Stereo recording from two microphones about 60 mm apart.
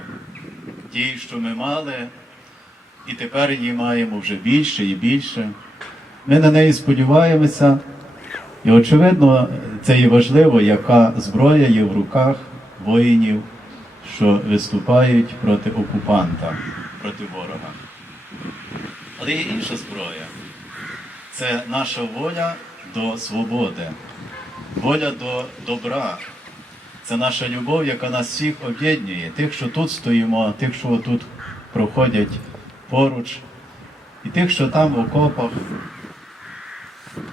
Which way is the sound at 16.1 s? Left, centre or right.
Centre.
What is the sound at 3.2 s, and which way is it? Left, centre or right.
A man's voice, centre.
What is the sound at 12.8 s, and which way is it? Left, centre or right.
Speech, centre.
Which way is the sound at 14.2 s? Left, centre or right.
Centre.